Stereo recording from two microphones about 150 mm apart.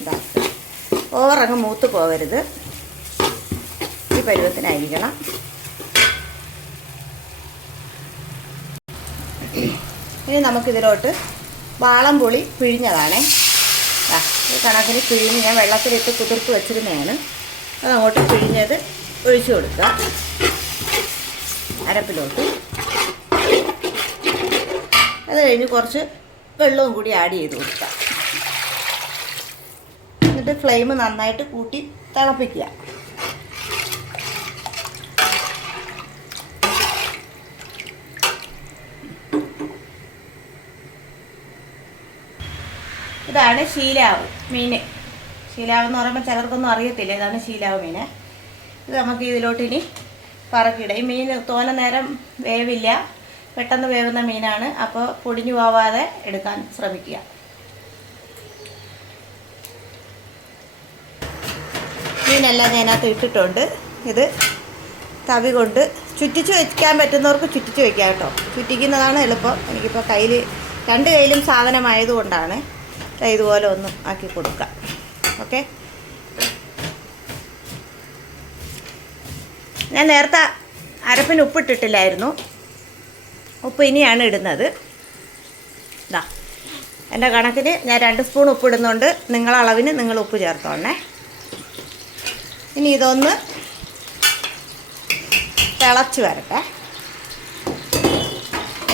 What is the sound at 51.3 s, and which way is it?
A woman's voice, 15° right (ahead or behind).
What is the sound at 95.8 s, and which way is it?
A woman's voice, 20° right (ahead or behind).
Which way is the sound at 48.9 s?
10° right (ahead or behind).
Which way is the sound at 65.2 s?
15° right (ahead or behind).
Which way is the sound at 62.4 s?
30° right (ahead or behind).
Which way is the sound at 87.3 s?
5° left (ahead or behind).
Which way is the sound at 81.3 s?
15° left (ahead or behind).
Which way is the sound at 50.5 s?
Centre (ahead or behind).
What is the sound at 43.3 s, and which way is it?
A woman's voice, 10° right (ahead or behind).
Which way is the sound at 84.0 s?
5° right (ahead or behind).